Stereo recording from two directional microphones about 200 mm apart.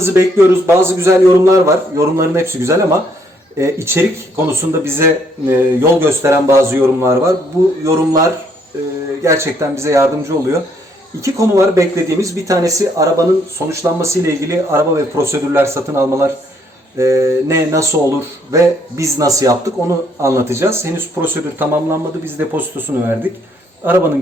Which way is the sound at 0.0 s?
10° right (ahead or behind).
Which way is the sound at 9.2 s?
15° right (ahead or behind).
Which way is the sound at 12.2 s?
15° right (ahead or behind).